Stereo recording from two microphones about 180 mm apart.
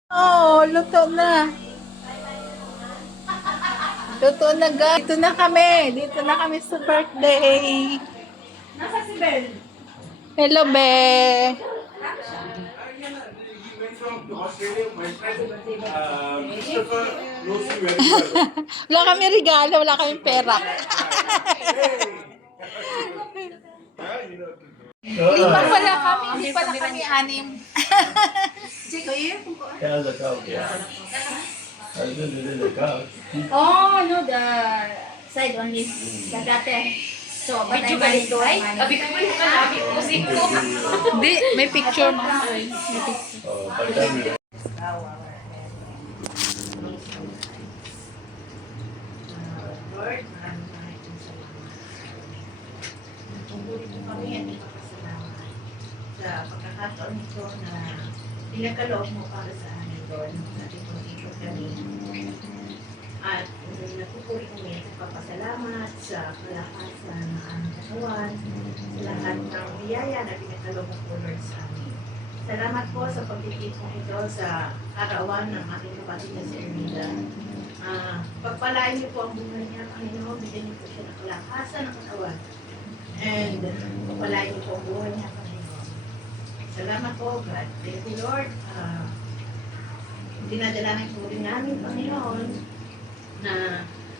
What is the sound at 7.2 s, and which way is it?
A woman's voice, 15° right (ahead or behind).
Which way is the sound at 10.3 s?
25° right (ahead or behind).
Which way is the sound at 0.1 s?
Centre (ahead or behind).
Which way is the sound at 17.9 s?
25° right (ahead or behind).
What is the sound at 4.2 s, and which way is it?
A woman's voice, centre (ahead or behind).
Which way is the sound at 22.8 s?
15° right (ahead or behind).